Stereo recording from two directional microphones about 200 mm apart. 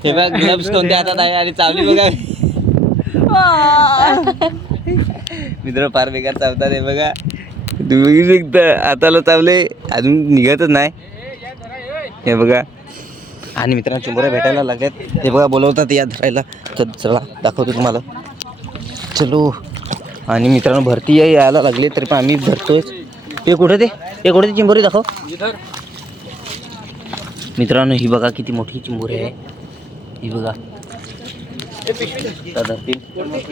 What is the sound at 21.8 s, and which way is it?
Speech, 20° right (ahead or behind).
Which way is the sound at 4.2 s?
20° right (ahead or behind).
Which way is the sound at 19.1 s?
20° right (ahead or behind).